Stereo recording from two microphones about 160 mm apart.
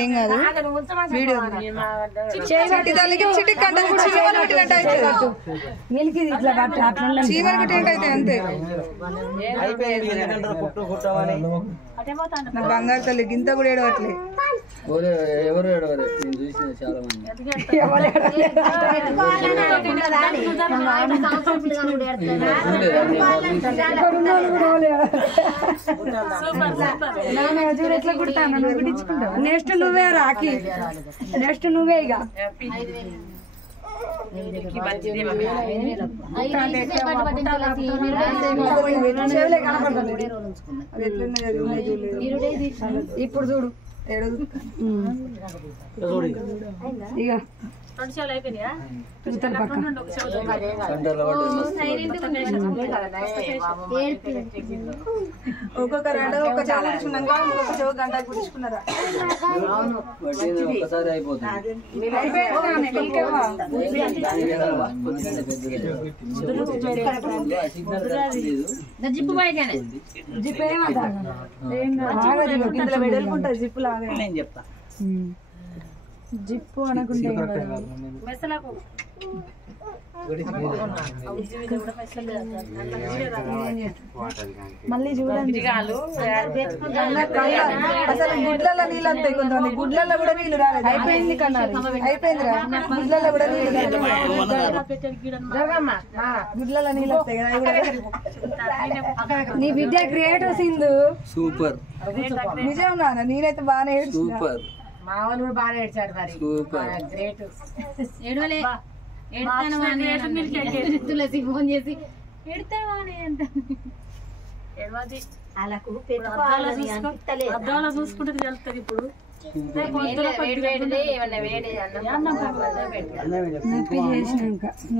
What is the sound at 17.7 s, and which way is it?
A woman's voice, 45° right (ahead or behind).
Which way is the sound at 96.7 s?
30° right (ahead or behind).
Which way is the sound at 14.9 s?
60° left (ahead or behind).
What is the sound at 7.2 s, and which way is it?
A woman's voice, 70° left (ahead or behind).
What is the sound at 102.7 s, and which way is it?
A man's voice, 35° right (ahead or behind).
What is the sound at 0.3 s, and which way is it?
Speech, 30° right (ahead or behind).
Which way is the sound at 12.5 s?
90° left.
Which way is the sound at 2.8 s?
50° left (ahead or behind).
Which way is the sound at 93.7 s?
45° left (ahead or behind).